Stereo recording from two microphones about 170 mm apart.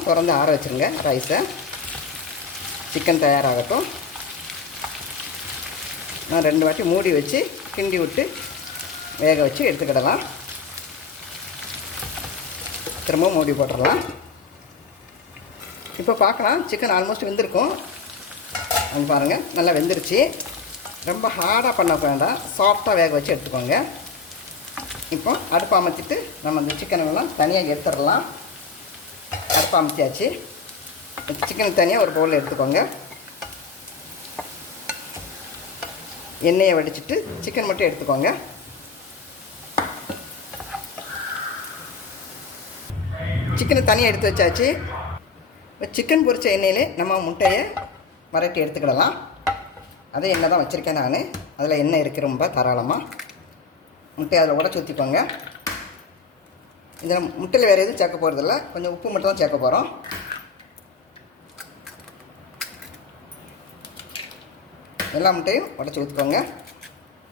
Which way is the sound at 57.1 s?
55° left (ahead or behind).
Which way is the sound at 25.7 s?
60° left (ahead or behind).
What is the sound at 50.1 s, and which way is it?
Speech, 65° left (ahead or behind).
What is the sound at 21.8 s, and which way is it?
Speech, 60° left (ahead or behind).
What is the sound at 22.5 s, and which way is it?
Speech, 60° left (ahead or behind).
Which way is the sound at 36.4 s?
60° left (ahead or behind).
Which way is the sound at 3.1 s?
55° left (ahead or behind).